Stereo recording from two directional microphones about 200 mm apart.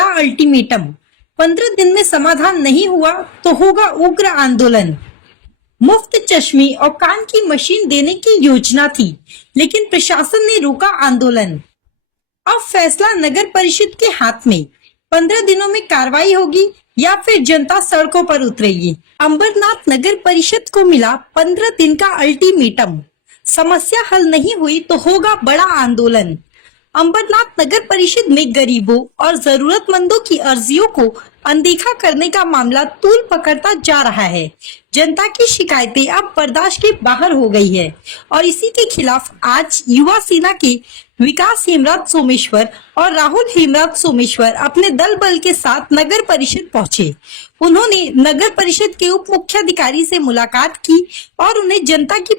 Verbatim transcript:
Ultimatum. पंद्रह दिन में समाधान नहीं हुआ तो होगा उग्र आंदोलन। मुफ्त चश्मे और कान की मशीन देने की योजना थी, लेकिन प्रशासन ने रोका आंदोलन। अब फैसला नगर परिषद के हाथ में, पंद्रह दिनों में कार्रवाई होगी या फिर जनता सड़कों पर उतरेगी। अंबरनाथ नगर परिषद को मिला पंद्रह दिन का अल्टीमेटम, समस्या हल नहीं हुई तो होगा बड़ा आंदोलन। अंबरनाथ नगर परिषद में गरीबों और जरूरतमंदों की अर्जियों को अनदेखा करने का मामला तूल पकड़ता जा रहा है। जनता की शिकायतें अब बर्दाश्त के बाहर हो गई है और इसी के खिलाफ आज युवा सेना के विकास हेमराज सोमेश्वर और राहुल हेमराज सोमेश्वर अपने दल बल के साथ नगर परिषद पहुंचे। उन्होंने नगर परिषद के उप मुख्याधिकारी से मुलाकात की और उन्हें जनता की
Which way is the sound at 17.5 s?
55° left (ahead or behind).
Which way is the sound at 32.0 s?
70° left (ahead or behind).